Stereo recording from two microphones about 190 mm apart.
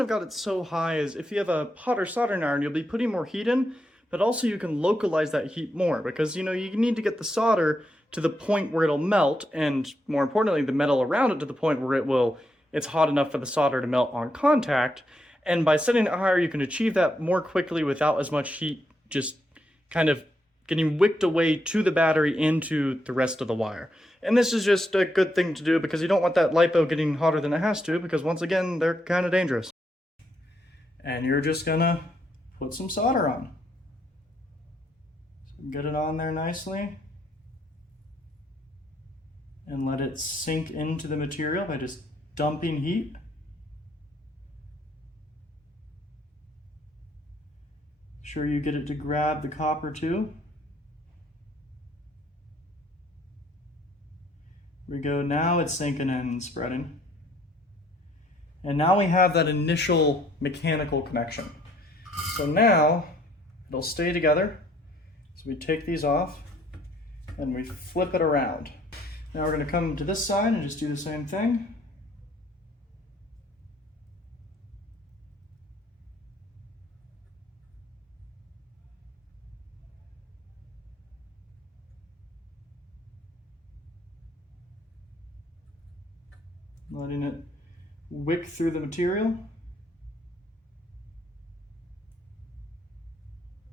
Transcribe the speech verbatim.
I've got it so high is if you have a hotter soldering iron, you'll be putting more heat in, but also you can localize that heat more because, you know, you need to get the solder to the point where it'll melt, and more importantly, the metal around it to the point where it will, it's hot enough for the solder to melt on contact. And by setting it higher, you can achieve that more quickly without as much heat just kind of getting wicked away to the battery into the rest of the wire. And this is just a good thing to do because you don't want that LiPo getting hotter than it has to, because once again, they're kind of dangerous. And you're just gonna put some solder on. So get it on there nicely. And let it sink into the material by just dumping heat. Sure you get it to grab the copper too. Here we go, now it's sinking in and spreading. And now we have that initial mechanical connection. So now it'll stay together. So we take these off and we flip it around. Now we're going to come to this side and just do the same thing. Letting it wick through the material.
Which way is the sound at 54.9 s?
40° left (ahead or behind).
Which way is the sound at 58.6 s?
35° left (ahead or behind).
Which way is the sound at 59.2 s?
55° left (ahead or behind).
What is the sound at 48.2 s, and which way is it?
Speech, 40° left (ahead or behind).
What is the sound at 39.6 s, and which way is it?
Speech, 45° left (ahead or behind).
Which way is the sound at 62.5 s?
55° left (ahead or behind).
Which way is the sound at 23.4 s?
5° right (ahead or behind).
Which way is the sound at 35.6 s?
45° left (ahead or behind).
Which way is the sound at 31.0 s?
60° left (ahead or behind).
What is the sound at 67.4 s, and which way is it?
Speech, 50° left (ahead or behind).